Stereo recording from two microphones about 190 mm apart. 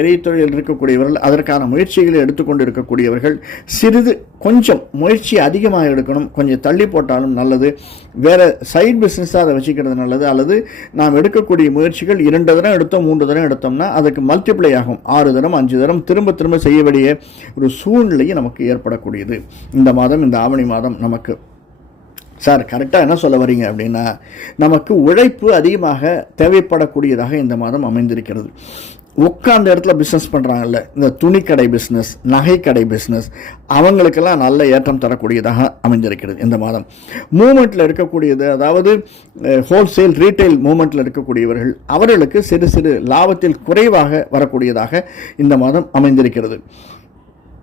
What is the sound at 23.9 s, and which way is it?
A man's voice, 40° left (ahead or behind).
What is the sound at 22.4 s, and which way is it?
Speech, 45° left (ahead or behind).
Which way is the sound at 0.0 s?
40° left (ahead or behind).